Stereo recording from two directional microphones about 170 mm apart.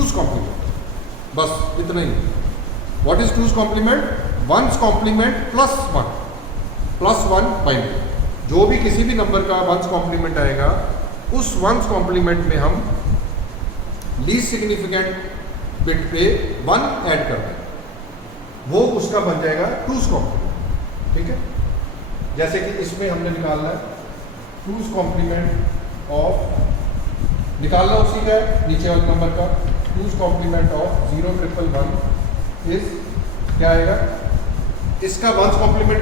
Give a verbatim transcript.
टू's complement. बस इतना ही. What is two's complement? One's complement plus one. Plus one binary. जो भी किसी भी नंबर का वंस कॉम्प्लीमेंट आएगा उस वंस कॉम्प्लीमेंट में हम लीस्ट सिग्निफिकेंट बिट पे वन ऐड करते हैं, वो उसका बन जाएगा टूज कॉम्प्लीमेंट. ठीक है, जैसे कि इसमें हमने निकालना है टूज कॉम्प्लीमेंट ऑफ, निकालना उसी का है नीचे वाले नंबर का, twos complement of zero triple one is क्या आएगा, इसका वंस कॉम्प्लीमेंट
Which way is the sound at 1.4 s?
30° left (ahead or behind).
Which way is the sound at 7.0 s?
35° left (ahead or behind).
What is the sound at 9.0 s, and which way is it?
A man's voice, 30° left (ahead or behind).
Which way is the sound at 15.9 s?
30° left (ahead or behind).